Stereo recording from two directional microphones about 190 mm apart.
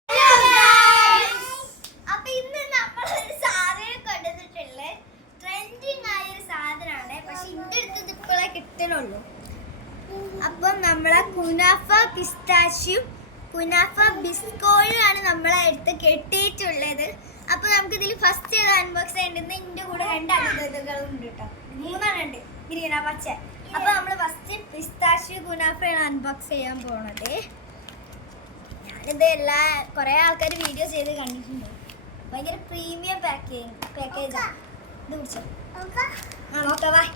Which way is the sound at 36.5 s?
35° left (ahead or behind).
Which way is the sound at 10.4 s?
55° left (ahead or behind).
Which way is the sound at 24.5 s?
35° left (ahead or behind).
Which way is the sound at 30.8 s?
40° left (ahead or behind).